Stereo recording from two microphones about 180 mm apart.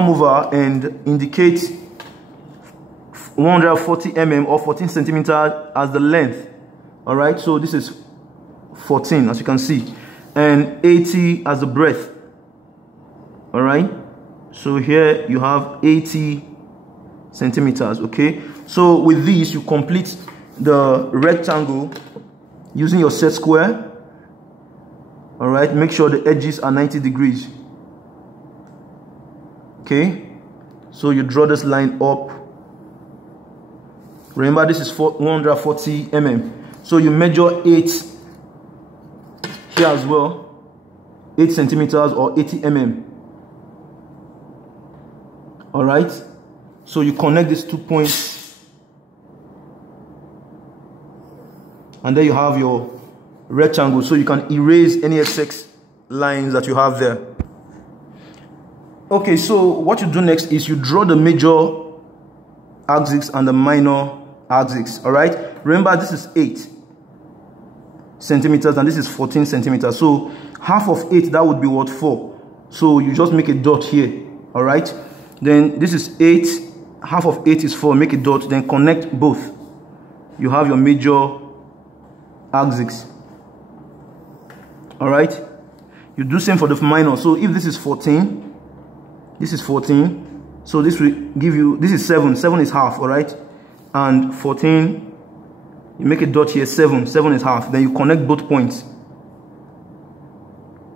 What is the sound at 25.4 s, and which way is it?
Speech, 15° right (ahead or behind).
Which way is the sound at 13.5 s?
5° right (ahead or behind).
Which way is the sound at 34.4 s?
20° right (ahead or behind).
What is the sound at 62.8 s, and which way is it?
A man's voice, 20° right (ahead or behind).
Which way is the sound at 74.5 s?
20° right (ahead or behind).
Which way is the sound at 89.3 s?
20° right (ahead or behind).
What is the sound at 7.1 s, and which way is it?
A man's voice, 25° right (ahead or behind).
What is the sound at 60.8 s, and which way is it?
A man's voice, 25° right (ahead or behind).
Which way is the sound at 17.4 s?
10° right (ahead or behind).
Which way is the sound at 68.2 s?
20° right (ahead or behind).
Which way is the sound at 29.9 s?
20° right (ahead or behind).